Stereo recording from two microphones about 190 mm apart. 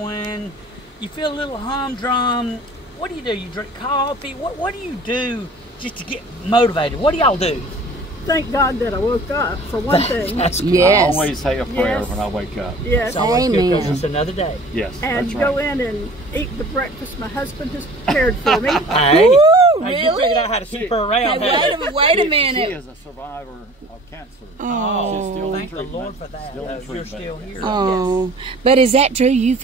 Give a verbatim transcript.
When you feel a little humdrum, what do you do? You drink coffee? What, what do you do just to get motivated? What do y'all do? Thank God that I woke up, for one thing. That's yes. I always say a prayer yes. when I wake up. Yes. It's always Amen. Good because it's another day. Yes, And that's go right. in and eat the breakfast my husband has prepared for me. Hey, Woo, hey really? You figured out how to keep her around. Hey, wait, a, wait a minute. She is a survivor of cancer. Oh, She's still thank the Lord for that. Still You're still here. Oh, yes. But is that true? You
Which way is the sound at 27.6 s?
20° right (ahead or behind).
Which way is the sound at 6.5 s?
25° left (ahead or behind).